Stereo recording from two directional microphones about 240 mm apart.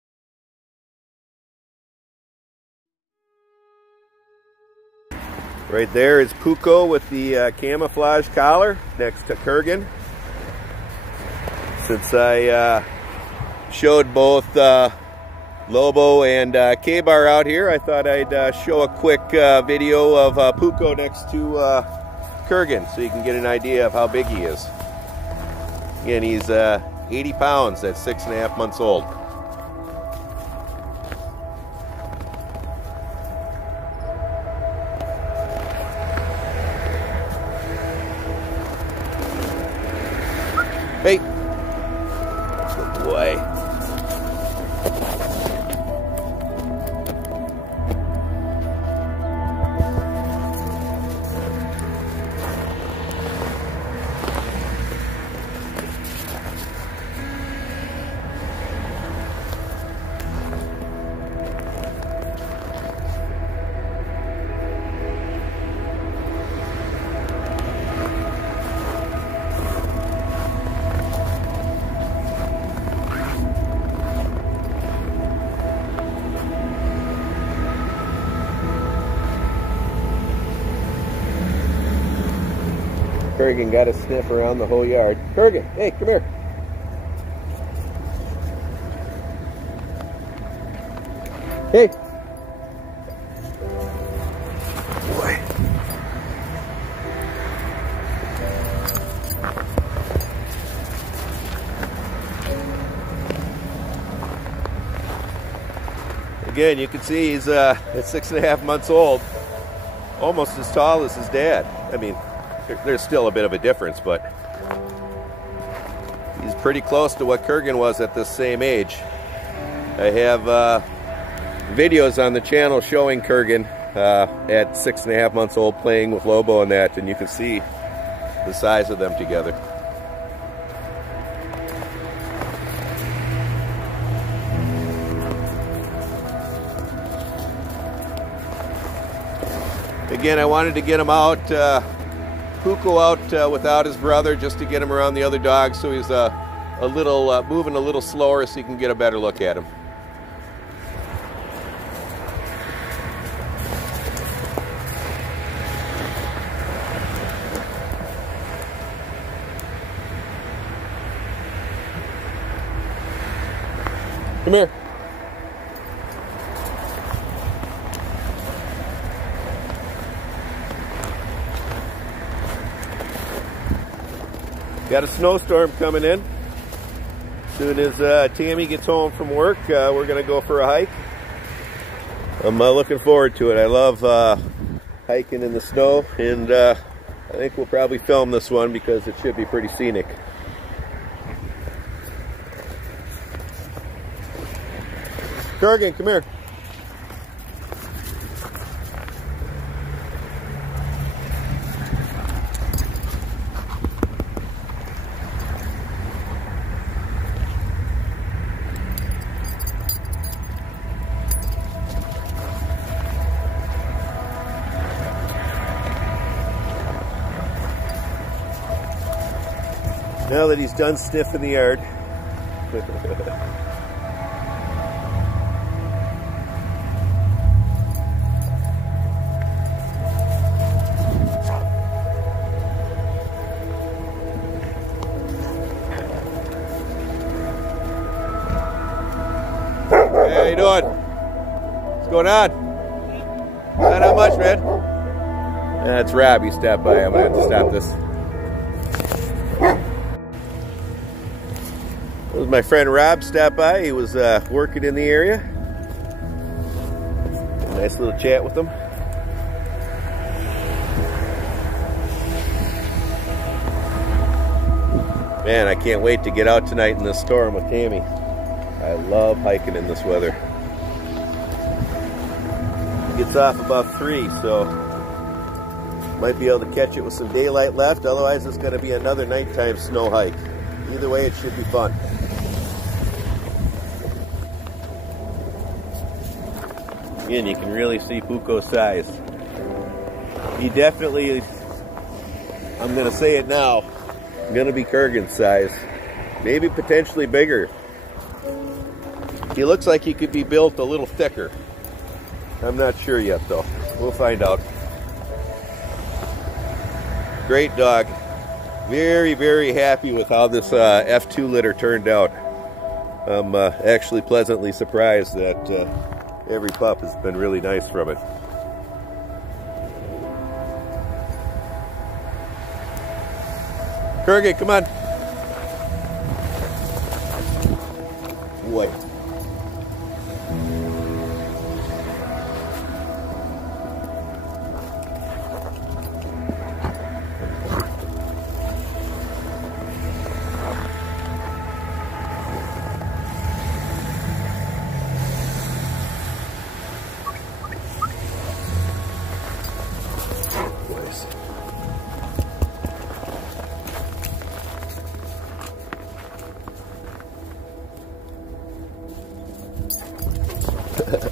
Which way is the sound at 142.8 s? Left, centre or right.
Centre.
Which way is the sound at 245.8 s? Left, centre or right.
Centre.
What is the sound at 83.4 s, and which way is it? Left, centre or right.
Speech, centre.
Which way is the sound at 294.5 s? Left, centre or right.
Centre.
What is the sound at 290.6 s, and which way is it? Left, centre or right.
Speech, centre.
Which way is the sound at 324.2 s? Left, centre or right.
Centre.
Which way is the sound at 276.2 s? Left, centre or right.
Centre.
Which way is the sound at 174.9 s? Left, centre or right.
Centre.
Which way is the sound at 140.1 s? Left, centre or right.
Centre.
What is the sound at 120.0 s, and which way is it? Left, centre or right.
Speech, centre.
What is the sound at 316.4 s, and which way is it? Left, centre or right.
Speech, centre.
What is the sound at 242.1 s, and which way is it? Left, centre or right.
Music, centre.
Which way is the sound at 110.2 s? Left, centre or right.
Centre.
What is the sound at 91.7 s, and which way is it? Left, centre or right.
Speech, centre.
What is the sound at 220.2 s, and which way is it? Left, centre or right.
Speech, centre.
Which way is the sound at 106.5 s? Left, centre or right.
Centre.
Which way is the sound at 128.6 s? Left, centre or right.
Centre.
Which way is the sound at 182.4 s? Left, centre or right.
Centre.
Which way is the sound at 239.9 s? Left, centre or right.
Centre.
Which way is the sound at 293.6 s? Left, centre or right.
Right.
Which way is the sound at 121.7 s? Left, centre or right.
Centre.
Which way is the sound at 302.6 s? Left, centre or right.
Centre.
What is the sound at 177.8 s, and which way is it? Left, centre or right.
Speech, centre.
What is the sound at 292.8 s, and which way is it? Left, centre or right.
Speech, centre.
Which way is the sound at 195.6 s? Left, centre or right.
Centre.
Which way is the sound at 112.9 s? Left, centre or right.
Centre.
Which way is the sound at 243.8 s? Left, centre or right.
Centre.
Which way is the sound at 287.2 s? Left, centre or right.
Centre.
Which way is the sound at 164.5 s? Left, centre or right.
Right.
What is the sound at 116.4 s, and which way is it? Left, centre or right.
Speech, centre.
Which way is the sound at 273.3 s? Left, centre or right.
Centre.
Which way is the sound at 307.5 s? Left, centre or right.
Centre.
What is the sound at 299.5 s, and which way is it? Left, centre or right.
Speech, centre.